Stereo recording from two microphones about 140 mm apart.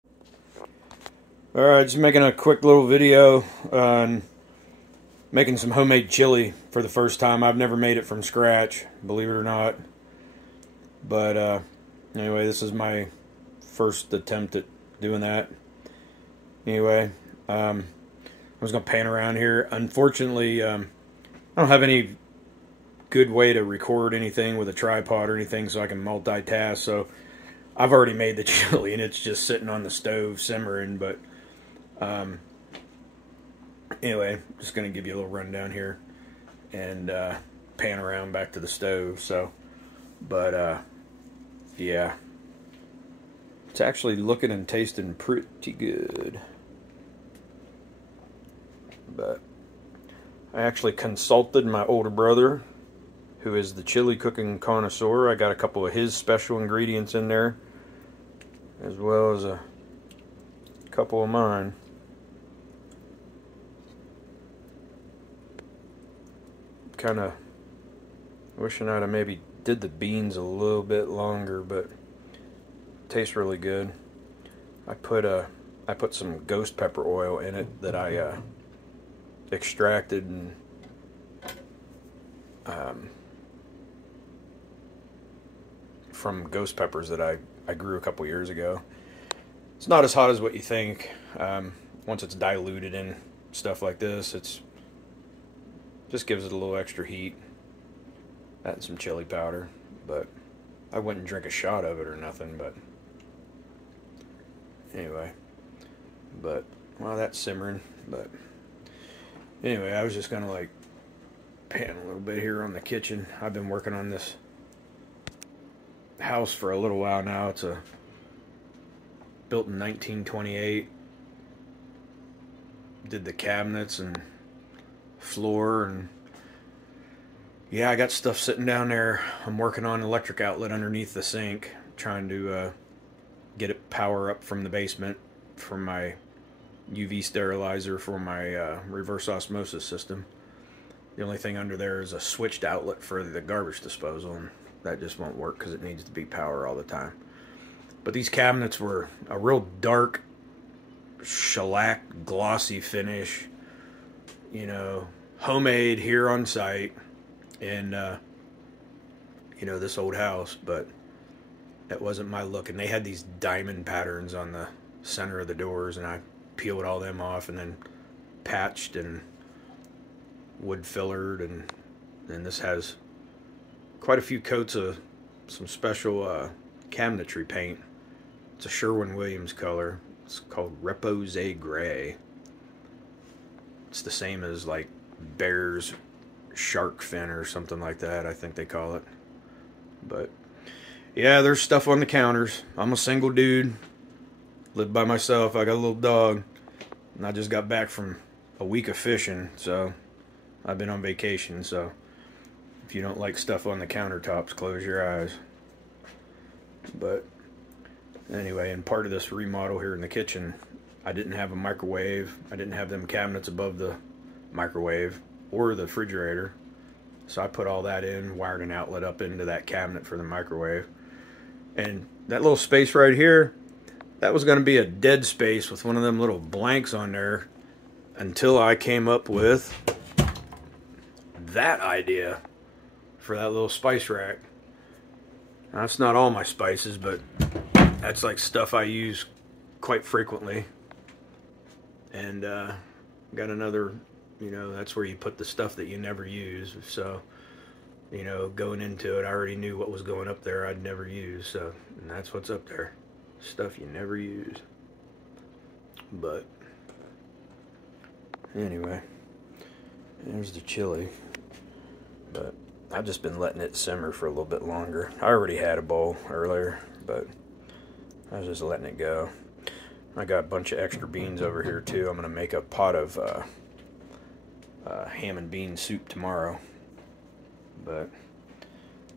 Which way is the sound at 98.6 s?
Centre (ahead or behind).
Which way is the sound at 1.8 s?
20° right (ahead or behind).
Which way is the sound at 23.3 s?
15° right (ahead or behind).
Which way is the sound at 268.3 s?
15° right (ahead or behind).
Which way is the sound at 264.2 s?
Centre (ahead or behind).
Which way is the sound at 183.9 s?
Centre (ahead or behind).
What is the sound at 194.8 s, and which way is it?
Speech, centre (ahead or behind).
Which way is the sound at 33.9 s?
15° right (ahead or behind).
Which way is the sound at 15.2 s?
25° right (ahead or behind).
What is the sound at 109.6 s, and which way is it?
A man's voice, 5° right (ahead or behind).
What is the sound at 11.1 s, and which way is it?
Speech, 25° right (ahead or behind).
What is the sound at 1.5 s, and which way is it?
Speech, 45° right (ahead or behind).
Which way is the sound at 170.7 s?
Centre (ahead or behind).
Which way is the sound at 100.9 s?
Centre (ahead or behind).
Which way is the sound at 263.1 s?
25° right (ahead or behind).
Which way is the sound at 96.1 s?
Centre (ahead or behind).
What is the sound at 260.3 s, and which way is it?
Speech, 5° right (ahead or behind).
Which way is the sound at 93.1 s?
Centre (ahead or behind).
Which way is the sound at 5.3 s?
20° right (ahead or behind).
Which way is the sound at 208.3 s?
15° right (ahead or behind).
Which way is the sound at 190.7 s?
Centre (ahead or behind).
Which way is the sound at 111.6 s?
10° right (ahead or behind).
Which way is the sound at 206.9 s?
10° right (ahead or behind).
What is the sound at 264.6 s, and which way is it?
Speech, 20° right (ahead or behind).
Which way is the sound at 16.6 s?
20° right (ahead or behind).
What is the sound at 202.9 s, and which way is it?
Speech, 10° right (ahead or behind).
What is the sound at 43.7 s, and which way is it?
Speech, 15° right (ahead or behind).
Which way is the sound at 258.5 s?
10° right (ahead or behind).